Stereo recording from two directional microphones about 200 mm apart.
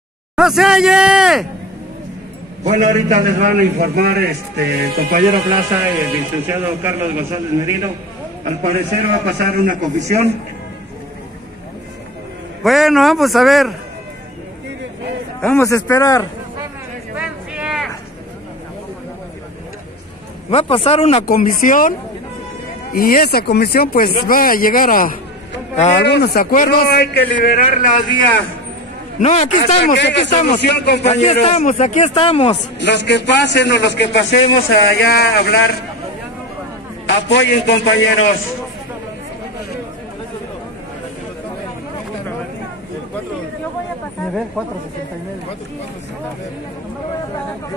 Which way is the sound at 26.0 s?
55° left (ahead or behind).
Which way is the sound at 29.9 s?
60° left (ahead or behind).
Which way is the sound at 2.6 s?
35° right (ahead or behind).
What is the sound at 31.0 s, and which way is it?
A man's voice, 35° left (ahead or behind).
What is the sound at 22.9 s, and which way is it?
Speech, 50° left (ahead or behind).